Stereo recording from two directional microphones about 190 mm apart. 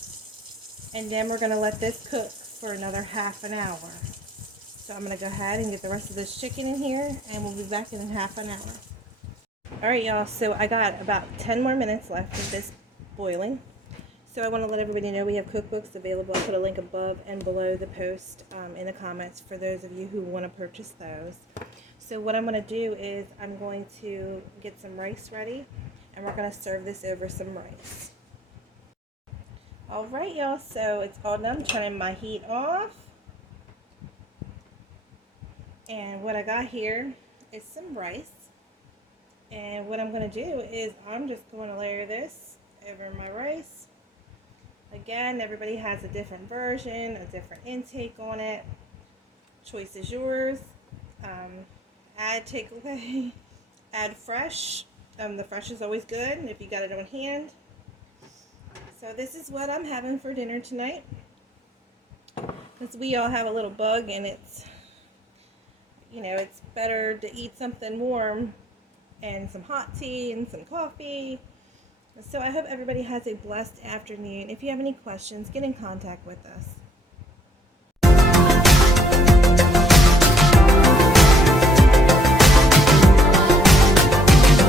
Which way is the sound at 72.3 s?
30° right (ahead or behind).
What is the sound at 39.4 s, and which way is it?
A woman's voice, 35° right (ahead or behind).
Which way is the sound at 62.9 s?
35° right (ahead or behind).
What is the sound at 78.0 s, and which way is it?
Music, centre (ahead or behind).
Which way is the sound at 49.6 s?
30° right (ahead or behind).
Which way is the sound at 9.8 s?
35° right (ahead or behind).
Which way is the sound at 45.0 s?
35° right (ahead or behind).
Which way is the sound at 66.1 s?
35° right (ahead or behind).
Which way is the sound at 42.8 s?
35° right (ahead or behind).